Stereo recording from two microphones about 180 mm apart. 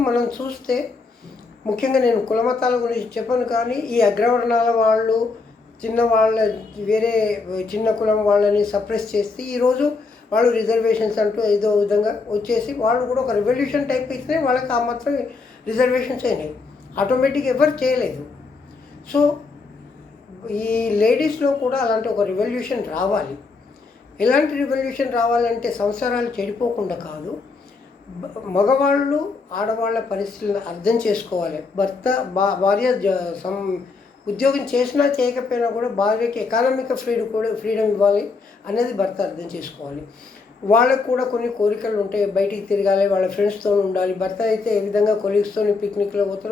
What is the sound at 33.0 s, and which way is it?
Speech, 5° left (ahead or behind).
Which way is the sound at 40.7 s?
5° left (ahead or behind).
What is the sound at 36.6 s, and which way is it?
Speech, 5° left (ahead or behind).